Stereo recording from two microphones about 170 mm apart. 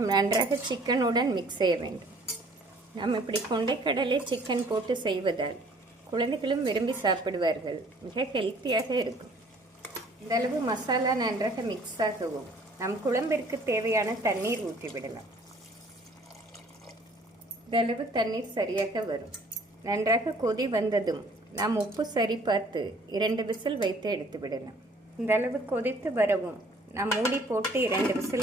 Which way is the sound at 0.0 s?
20° right (ahead or behind).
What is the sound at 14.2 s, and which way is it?
Speech, 15° right (ahead or behind).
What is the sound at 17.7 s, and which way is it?
A woman's voice, 30° right (ahead or behind).